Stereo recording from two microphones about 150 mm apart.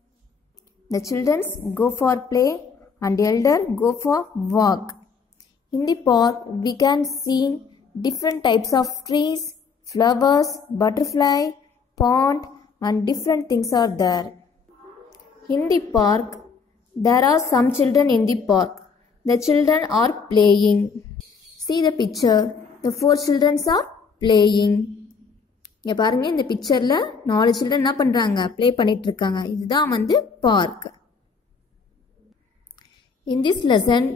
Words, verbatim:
The children go for play and elder go for walk. In the park, we can see different types of trees, flowers, butterfly, pond and different things are there. In the park, there are some children in the park. The children are playing. See the picture. The four children are playing. இங்க பாருங்க இந்த பிக்சர்ல நாலு children என்ன பண்றாங்க play பண்ணிட்டு இருக்காங்க. இதுதான் வந்து பார்க். In this lesson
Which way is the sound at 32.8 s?
30° left (ahead or behind).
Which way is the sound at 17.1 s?
20° left (ahead or behind).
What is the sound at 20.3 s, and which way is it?
Speech, 30° left (ahead or behind).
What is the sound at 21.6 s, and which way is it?
A woman's voice, 30° left (ahead or behind).